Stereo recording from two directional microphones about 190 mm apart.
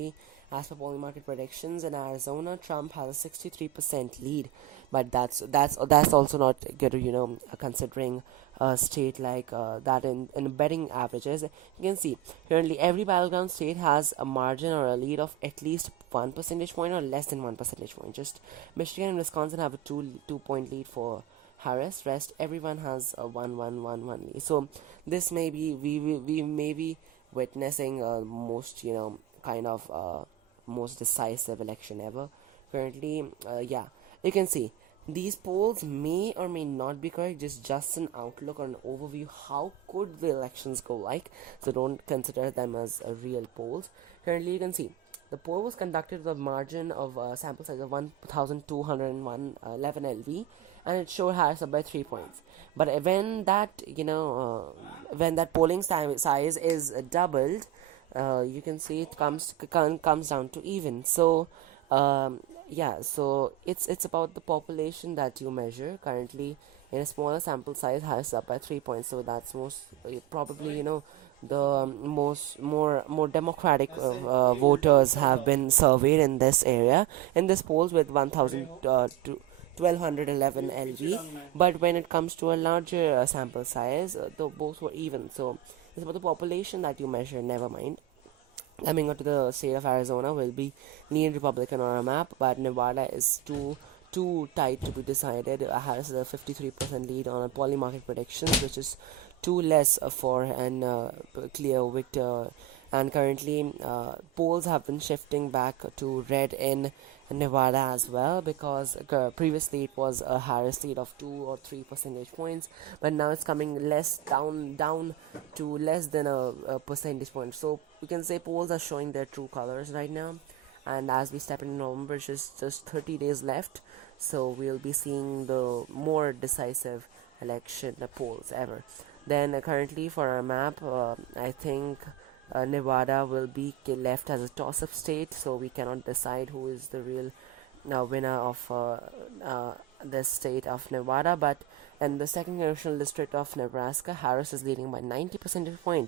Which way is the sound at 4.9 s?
40° right (ahead or behind).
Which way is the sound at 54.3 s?
35° right (ahead or behind).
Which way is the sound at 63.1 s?
50° right (ahead or behind).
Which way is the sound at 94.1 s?
55° right (ahead or behind).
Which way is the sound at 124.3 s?
40° right (ahead or behind).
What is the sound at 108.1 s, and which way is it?
Speech, 45° right (ahead or behind).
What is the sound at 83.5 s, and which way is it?
Speech, 50° right (ahead or behind).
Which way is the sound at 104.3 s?
50° right (ahead or behind).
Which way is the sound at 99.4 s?
55° right (ahead or behind).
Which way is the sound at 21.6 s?
45° right (ahead or behind).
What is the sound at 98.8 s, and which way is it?
Speech, 40° right (ahead or behind).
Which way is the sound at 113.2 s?
45° right (ahead or behind).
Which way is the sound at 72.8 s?
35° right (ahead or behind).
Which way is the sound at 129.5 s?
35° right (ahead or behind).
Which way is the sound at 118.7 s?
35° right (ahead or behind).